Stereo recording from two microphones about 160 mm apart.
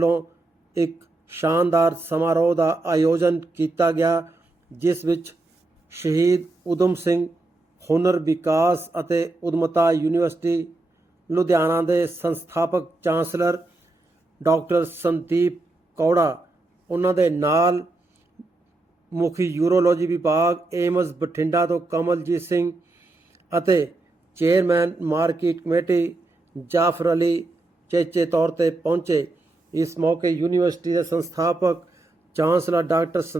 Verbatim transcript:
ਵੱਲੋਂ ਇੱਕ ਸ਼ਾਨਦਾਰ ਸਮਾਰੋਹ ਦਾ ਆਯੋਜਨ ਕੀਤਾ ਗਿਆ, ਜਿਸ ਵਿੱਚ ਸ਼ਹੀਦ ਊਧਮ ਸਿੰਘ ਹੁਨਰ ਵਿਕਾਸ ਅਤੇ ਉੱਦਮਤਾ ਯੂਨੀਵਰਸਿਟੀ ਲੁਧਿਆਣਾ ਦੇ ਸੰਸਥਾਪਕ ਚਾਂਸਲਰ ਡਾਕਟਰ ਸੰਦੀਪ ਕੌੜਾ, ਉਹਨਾਂ ਦੇ ਨਾਲ ਮੁਖੀ ਯੂਰੋਲੋਜੀ ਵਿਭਾਗ ਏਮਜ਼ ਬਠਿੰਡਾ ਤੋਂ ਕਮਲਜੀਤ ਸਿੰਘ ਅਤੇ chairman market committee Jaffar Ali ਚੇਚੇ ਤੌਰ 'ਤੇ ਪਹੁੰਚੇ। ਇਸ ਮੌਕੇ ਯੂਨੀਵਰਸਿਟੀ ਦੇ ਸੰਸਥਾਪਕ ਚਾਂਸਲਰ ਡਾਕਟਰ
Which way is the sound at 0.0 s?
15° right (ahead or behind).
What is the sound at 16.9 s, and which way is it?
Speech, 15° right (ahead or behind).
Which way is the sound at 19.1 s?
20° right (ahead or behind).